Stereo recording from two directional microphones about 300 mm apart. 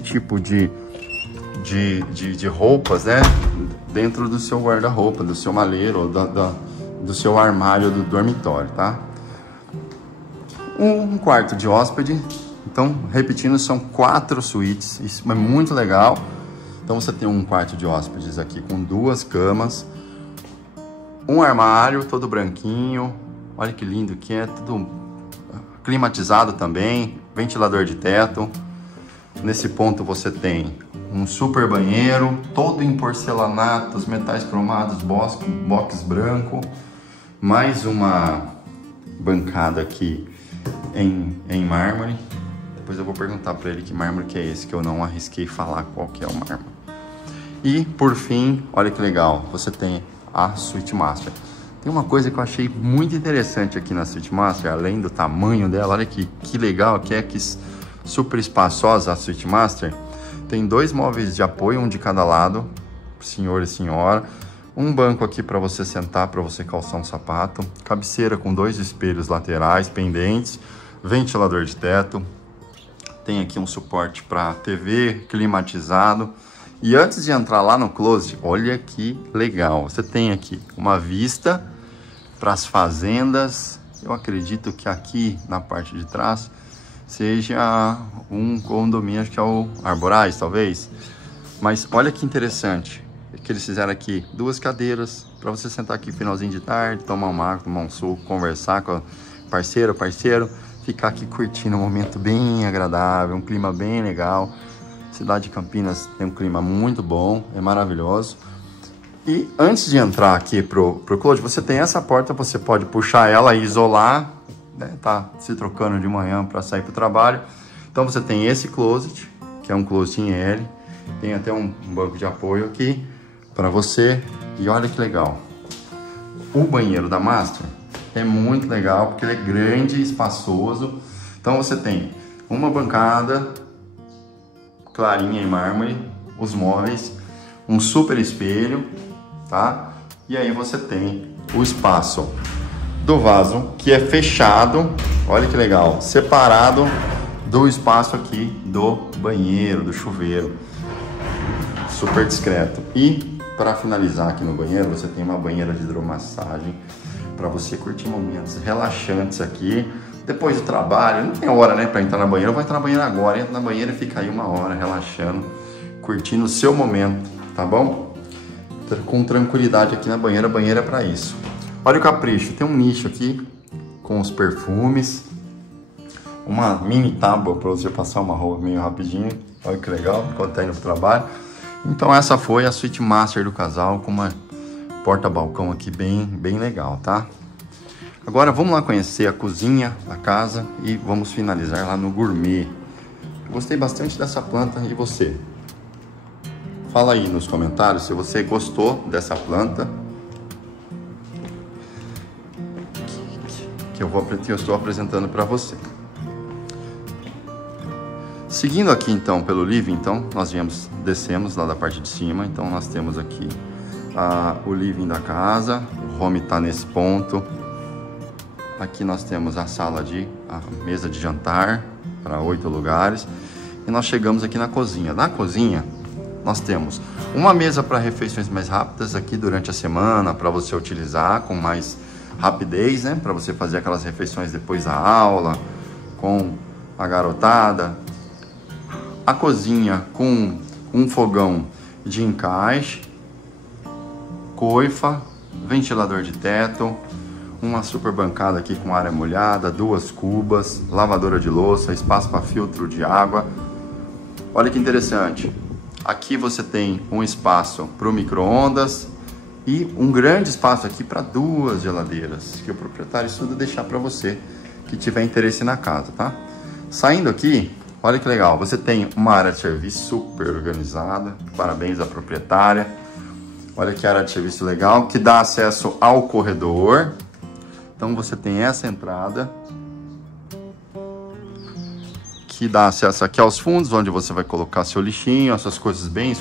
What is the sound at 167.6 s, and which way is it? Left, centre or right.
Speech, centre.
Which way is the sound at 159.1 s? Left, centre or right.
Centre.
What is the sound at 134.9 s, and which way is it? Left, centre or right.
Speech, centre.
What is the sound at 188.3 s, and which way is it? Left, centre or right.
Speech, centre.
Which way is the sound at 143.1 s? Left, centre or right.
Centre.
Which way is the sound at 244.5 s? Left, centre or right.
Centre.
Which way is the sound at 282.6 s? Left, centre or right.
Centre.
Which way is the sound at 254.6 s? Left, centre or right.
Centre.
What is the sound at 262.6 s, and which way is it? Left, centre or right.
Speech, centre.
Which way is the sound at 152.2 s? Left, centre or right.
Centre.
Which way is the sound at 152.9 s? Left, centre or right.
Centre.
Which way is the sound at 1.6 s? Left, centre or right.
Centre.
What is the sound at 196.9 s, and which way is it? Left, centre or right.
A man's voice, centre.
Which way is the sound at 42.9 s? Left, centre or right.
Centre.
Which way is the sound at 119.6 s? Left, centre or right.
Centre.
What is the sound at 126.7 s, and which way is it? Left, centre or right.
Speech, centre.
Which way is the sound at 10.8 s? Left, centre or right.
Centre.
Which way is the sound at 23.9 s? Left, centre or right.
Centre.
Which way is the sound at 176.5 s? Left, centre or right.
Centre.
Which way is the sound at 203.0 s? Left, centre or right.
Centre.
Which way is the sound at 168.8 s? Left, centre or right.
Centre.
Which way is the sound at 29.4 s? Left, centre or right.
Centre.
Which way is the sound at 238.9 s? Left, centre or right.
Centre.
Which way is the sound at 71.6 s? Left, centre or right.
Centre.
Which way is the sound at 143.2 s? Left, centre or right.
Centre.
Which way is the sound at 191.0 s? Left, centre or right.
Centre.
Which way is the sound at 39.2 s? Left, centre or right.
Centre.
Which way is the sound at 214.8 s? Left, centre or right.
Centre.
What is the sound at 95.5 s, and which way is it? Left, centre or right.
Speech, centre.